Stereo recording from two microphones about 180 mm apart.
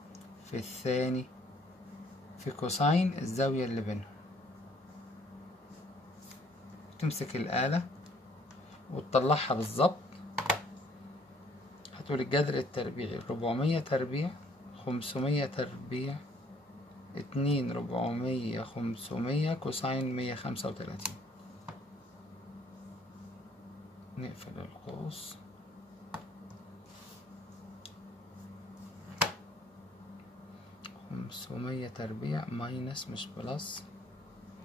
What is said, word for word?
في الثاني في كوساين الزاوية اللي بينهم. تمسك الآلة وتطلعها بالظبط، هتقول الجذر التربيعي ربعمية تربيع خمسمية تربيع اتنين ربعمية خمسمية كوساين مية خمسة وتلاتين. نقفل القوس. خمسمية تربيع ماينس مش بلس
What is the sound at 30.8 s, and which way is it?
Speech, 25° left (ahead or behind).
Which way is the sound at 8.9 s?
35° left (ahead or behind).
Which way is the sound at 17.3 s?
30° left (ahead or behind).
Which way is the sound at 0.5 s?
40° left (ahead or behind).